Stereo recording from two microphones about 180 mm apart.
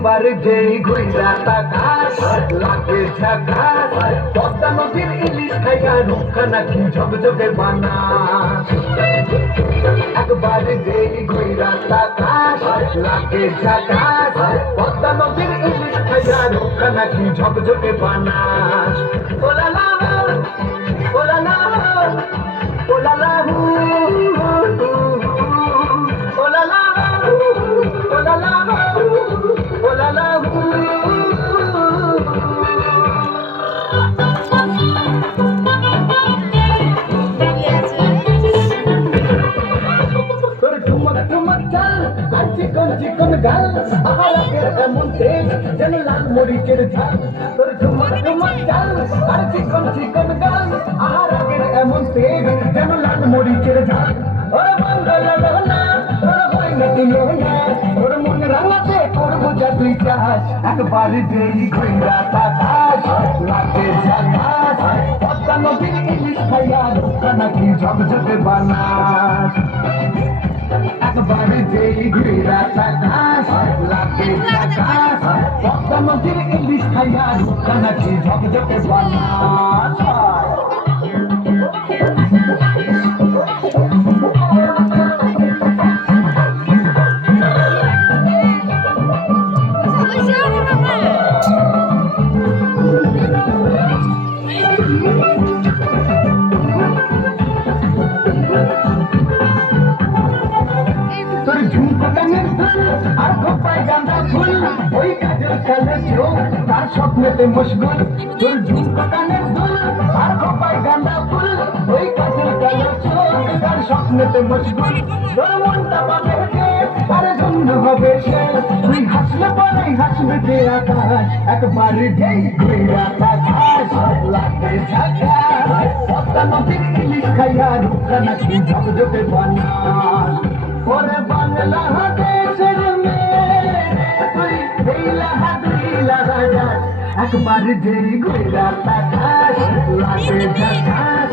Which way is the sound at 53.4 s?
20° left (ahead or behind).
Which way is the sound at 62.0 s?
20° left (ahead or behind).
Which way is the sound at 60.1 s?
25° left (ahead or behind).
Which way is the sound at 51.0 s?
25° left (ahead or behind).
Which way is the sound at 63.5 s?
25° left (ahead or behind).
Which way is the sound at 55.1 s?
65° left (ahead or behind).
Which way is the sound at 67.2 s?
25° left (ahead or behind).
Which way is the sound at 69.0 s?
20° left (ahead or behind).